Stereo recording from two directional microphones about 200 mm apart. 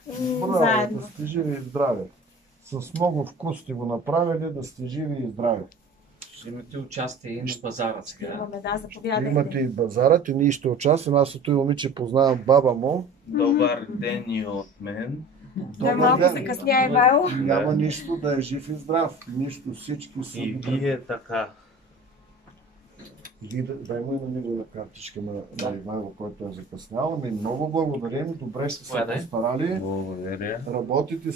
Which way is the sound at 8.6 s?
55° left (ahead or behind).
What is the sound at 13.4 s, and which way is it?
A man's voice, 55° left (ahead or behind).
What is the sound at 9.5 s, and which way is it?
Speech, 45° right (ahead or behind).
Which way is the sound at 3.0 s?
10° right (ahead or behind).